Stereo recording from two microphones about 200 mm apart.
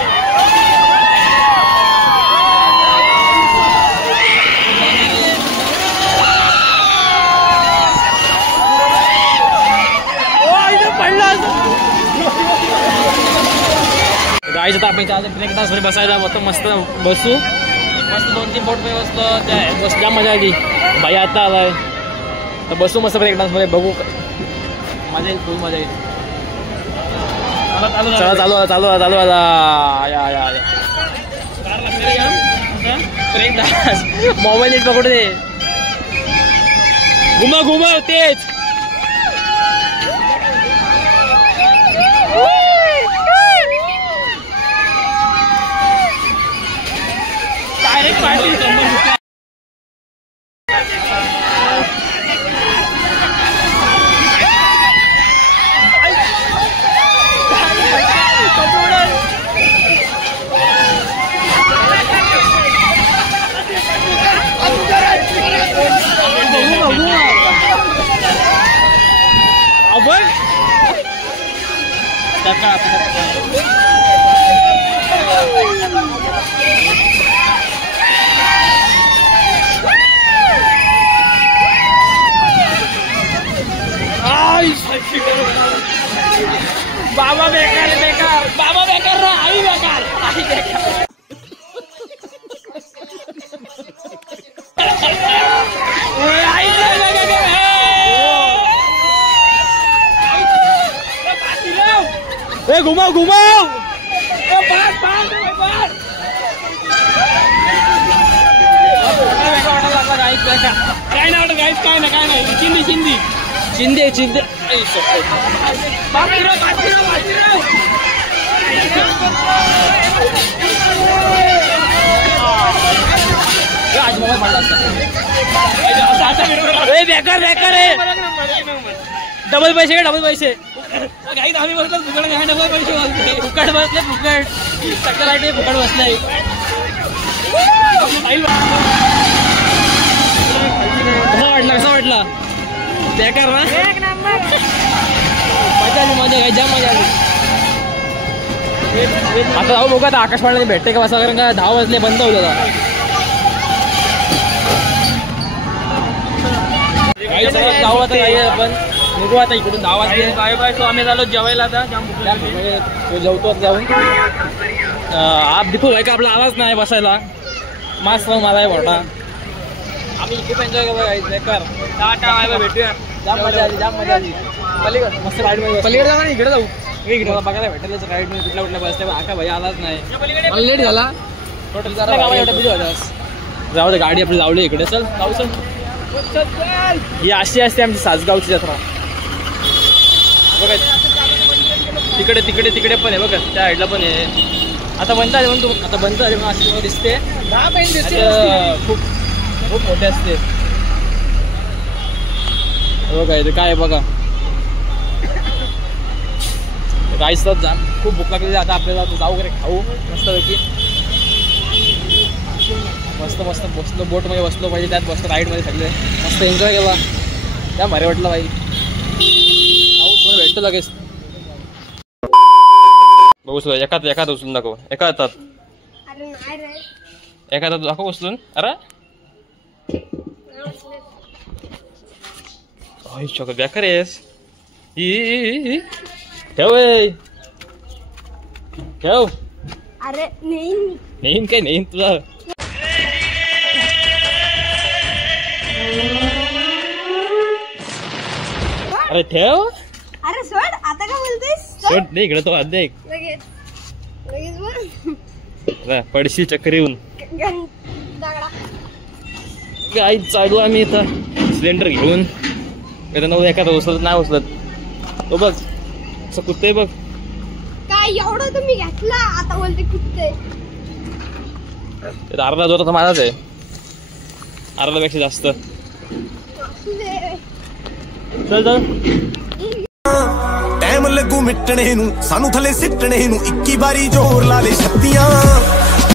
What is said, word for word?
guys आता आपण train तास बसायला होतं मस्त बसू मस्त दोन तीन बोट मध्ये बस जाम मजा आली भाई आता आलाय तर बसू मस्त ब्रेक डान्स मध्ये बघू मजा येईल फुल मजा येईल चला चालू चालू चालू आला या या ब्रेक डान्स मोबाईल नीट पकडू दे घुमा घुमा तेच बाबा बेकार बेकार बाबा बेकार ना आई बेकार आई बेकार ओए आई लगे ए घुमाओ घुमाओ ए पास पास पास काय ना गाइस काय ना काय नाही चिंदी चिंदी चिंदे चिंदे बाकी रो बाकी रो बाकी रो आज मोबाईल मारला ए बेकार बेकार आहे डबल पैसे का डबल पैसे गाईत आम्ही बसलो फुकट काय डबल पैसे वाजले फुकट बसले फुकट चक्कर लाईट फुकट बसलाय कसा वाटला कसा वाटला बेकार ना एक नंबर मजा आली मजा काय जाम मजा आली आता जाऊ बघू आता आकाश पाण्याने भेटते का बसा कारण का दहा वाजले बंद होत होता जाऊ आता आपण निघू आता इकडून दहा वाजले काय बाय तो आम्ही झालो जेवायला आता जाम भूक जेवतो जाऊन आप दिखो भाई का आपला आवाज नाही बसायला मास्क मला मोठा आम्ही खूप एन्जॉय केलं बेकार टाटा बाय बाय भेटूया जाम मजा आली जाम मजा आली पलीकडे मस्त राईड मध्ये पलीकडे जाऊ इकडे जाऊ इकडे बघायला भेटेल राईड मध्ये कुठल्या कुठल्या बसले आका भाई आलाच नाही मला लेट झाला टोटल जरा गावाला बिजी होतास जाऊ दे गाडी आपली लावली इकडे चल जाऊ चल ही अशी असते आमची सासगावची जत्रा बघा तिकडे तिकडे तिकडे पण आहे बघा त्या साईडला पण आहे आता बंद झाले म्हणून तू आता बंद झाले म्हणून अशी दिसते खूप खूप मोठे असते बघा इथे काय बघा राईस तर जाम खूप भूक लागली आता आपल्याला जाऊ वगैरे खाऊ मस्तपैकी मस्त मस्त बसलो बोटमध्ये बसलो पाहिजे त्यात बसलो राईडमध्ये सगळे मस्त एन्जॉय केला त्या भारी वाटलं बाई जाऊ तुम्ही भेटतो लगेच बघू सुद्धा एकात एकात उचलून दाखव एका हातात एका हातात दाखव उचलून अरे बेकार आहेस ठेव ठेव अरे नेईन काय नेईन तुला अरे ठेव अरे सोड आता काय बोलतेस सोड नाही इकडे तो आधी लगेच लगेच पडशी चक्कर येऊन काय चालू आम्ही इथं सिलेंडर घेऊन नऊ एखादा उचलत नाही उचलत तो बघ असं कुत्ते बघ काय एवढं तुम्ही घेतला आता बोलते कुत्ते अर्धा जोर तर माझाच आहे अर्ध्यापेक्षा जास्त चल चल टाइम लगू मिटने नू सानू थले सिटने नू इक्की बारी जोर ला ले छत्तियां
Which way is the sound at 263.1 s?
45° right (ahead or behind).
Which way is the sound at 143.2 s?
45° left (ahead or behind).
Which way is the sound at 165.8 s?
45° left (ahead or behind).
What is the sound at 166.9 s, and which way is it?
A child's voice, 45° left (ahead or behind).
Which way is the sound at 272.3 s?
30° right (ahead or behind).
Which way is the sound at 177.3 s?
10° right (ahead or behind).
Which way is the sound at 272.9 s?
15° right (ahead or behind).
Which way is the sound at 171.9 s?
10° left (ahead or behind).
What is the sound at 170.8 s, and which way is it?
Speech, 10° right (ahead or behind).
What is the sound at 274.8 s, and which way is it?
A man's voice, 35° right (ahead or behind).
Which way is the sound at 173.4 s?
15° right (ahead or behind).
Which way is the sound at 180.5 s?
25° right (ahead or behind).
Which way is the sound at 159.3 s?
5° right (ahead or behind).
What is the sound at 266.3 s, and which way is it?
Speech, 45° right (ahead or behind).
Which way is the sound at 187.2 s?
5° left (ahead or behind).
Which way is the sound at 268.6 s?
5° left (ahead or behind).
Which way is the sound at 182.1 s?
10° left (ahead or behind).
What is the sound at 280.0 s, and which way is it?
Music, centre (ahead or behind).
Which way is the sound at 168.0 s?
25° left (ahead or behind).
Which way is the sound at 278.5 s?
25° right (ahead or behind).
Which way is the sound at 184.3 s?
30° right (ahead or behind).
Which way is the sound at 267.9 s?
30° right (ahead or behind).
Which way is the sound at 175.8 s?
60° right (ahead or behind).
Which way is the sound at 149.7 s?
10° left (ahead or behind).